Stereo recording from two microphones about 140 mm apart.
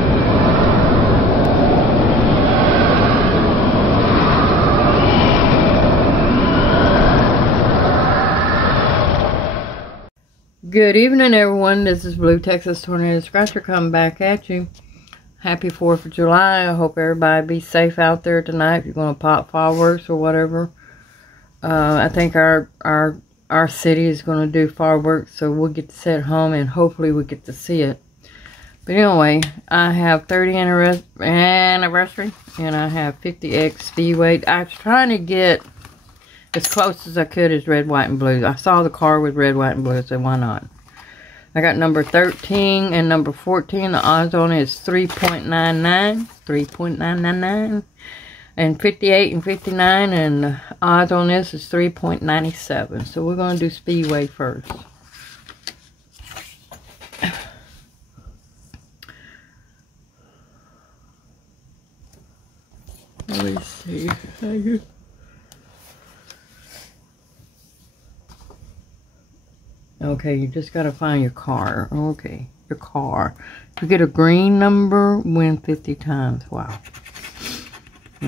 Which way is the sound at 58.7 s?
15° left (ahead or behind).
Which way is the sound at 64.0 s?
60° left (ahead or behind).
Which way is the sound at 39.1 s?
15° left (ahead or behind).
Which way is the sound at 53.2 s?
25° left (ahead or behind).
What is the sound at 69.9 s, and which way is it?
Speech, 30° left (ahead or behind).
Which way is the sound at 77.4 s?
5° right (ahead or behind).